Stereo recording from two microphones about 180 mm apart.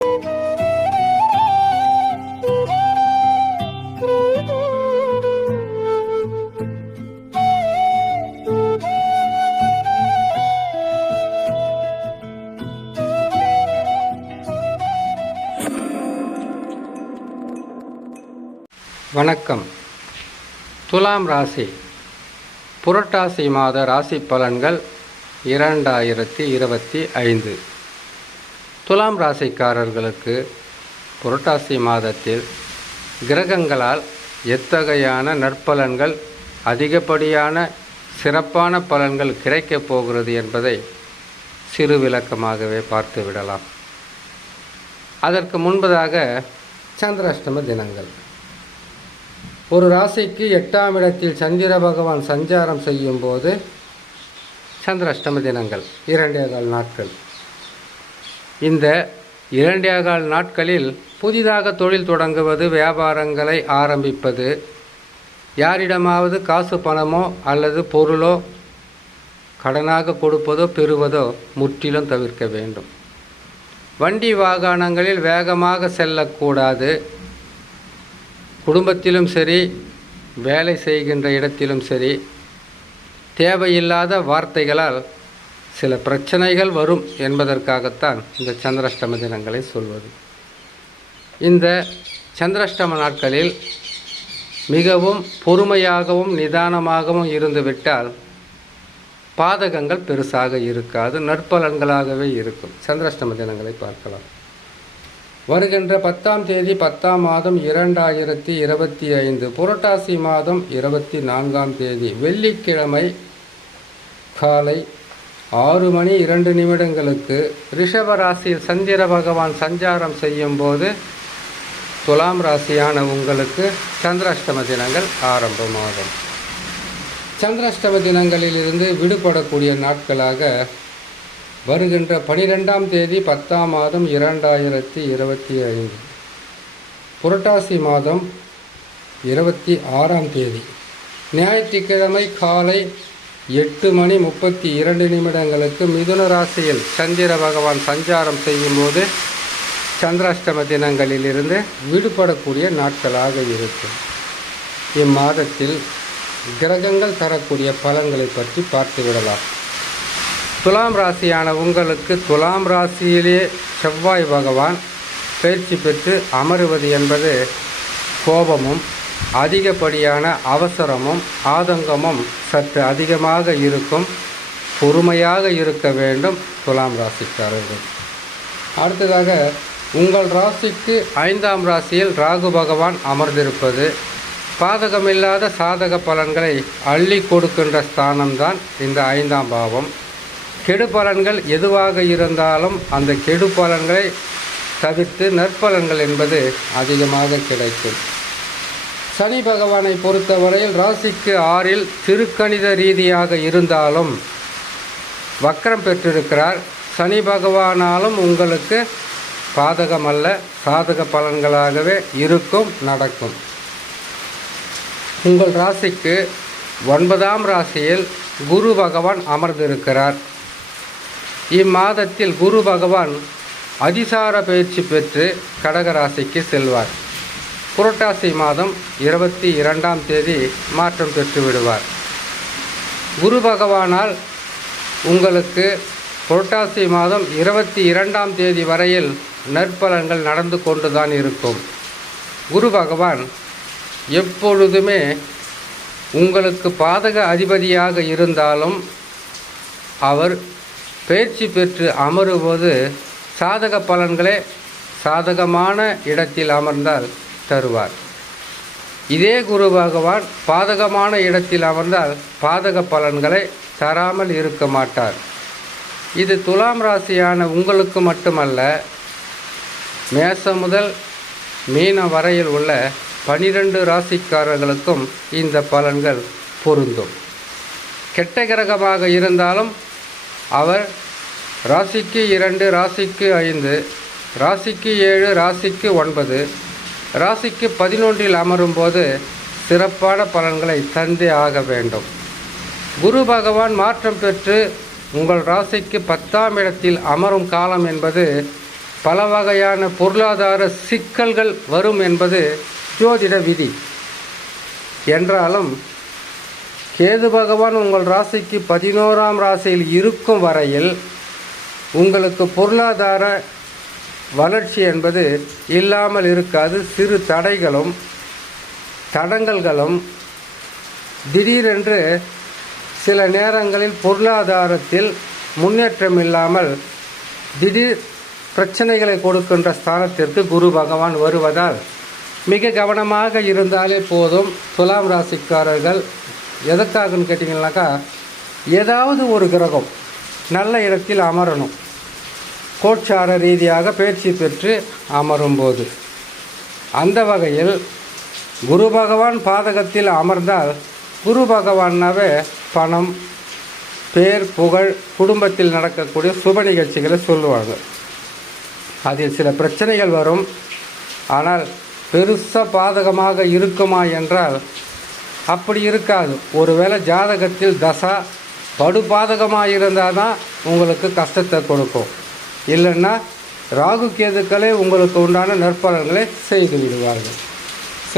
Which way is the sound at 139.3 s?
35° left (ahead or behind).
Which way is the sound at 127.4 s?
30° left (ahead or behind).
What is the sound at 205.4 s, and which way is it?
Speech, 10° left (ahead or behind).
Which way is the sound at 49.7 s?
25° left (ahead or behind).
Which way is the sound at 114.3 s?
30° left (ahead or behind).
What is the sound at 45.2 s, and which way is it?
A man's voice, 5° left (ahead or behind).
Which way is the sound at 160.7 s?
10° left (ahead or behind).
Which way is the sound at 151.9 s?
25° left (ahead or behind).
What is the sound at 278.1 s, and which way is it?
Speech, 5° left (ahead or behind).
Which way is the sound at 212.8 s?
25° left (ahead or behind).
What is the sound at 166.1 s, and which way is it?
Speech, 15° left (ahead or behind).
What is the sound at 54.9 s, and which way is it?
A man's voice, 5° left (ahead or behind).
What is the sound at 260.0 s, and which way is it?
Speech, 10° left (ahead or behind).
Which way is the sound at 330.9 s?
10° left (ahead or behind).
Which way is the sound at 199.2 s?
30° left (ahead or behind).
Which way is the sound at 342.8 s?
15° left (ahead or behind).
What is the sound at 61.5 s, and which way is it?
A man's voice, 5° left (ahead or behind).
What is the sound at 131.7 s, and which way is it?
A man's voice, 35° left (ahead or behind).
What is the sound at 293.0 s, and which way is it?
A man's voice, 10° left (ahead or behind).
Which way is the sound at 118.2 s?
10° left (ahead or behind).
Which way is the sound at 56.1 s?
20° left (ahead or behind).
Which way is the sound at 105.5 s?
25° left (ahead or behind).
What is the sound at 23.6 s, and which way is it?
A man's voice, 5° left (ahead or behind).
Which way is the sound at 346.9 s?
10° left (ahead or behind).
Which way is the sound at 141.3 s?
30° left (ahead or behind).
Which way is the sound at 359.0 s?
10° left (ahead or behind).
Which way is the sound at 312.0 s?
15° left (ahead or behind).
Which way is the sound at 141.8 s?
30° left (ahead or behind).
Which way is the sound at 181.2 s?
5° left (ahead or behind).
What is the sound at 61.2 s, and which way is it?
Speech, 20° left (ahead or behind).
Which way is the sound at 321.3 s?
15° left (ahead or behind).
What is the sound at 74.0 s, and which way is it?
A man's voice, centre (ahead or behind).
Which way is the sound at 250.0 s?
5° left (ahead or behind).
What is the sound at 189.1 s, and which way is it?
Speech, 10° left (ahead or behind).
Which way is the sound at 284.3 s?
5° left (ahead or behind).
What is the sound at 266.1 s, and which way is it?
Speech, 5° left (ahead or behind).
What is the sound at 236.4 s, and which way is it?
Speech, 5° left (ahead or behind).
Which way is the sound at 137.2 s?
35° left (ahead or behind).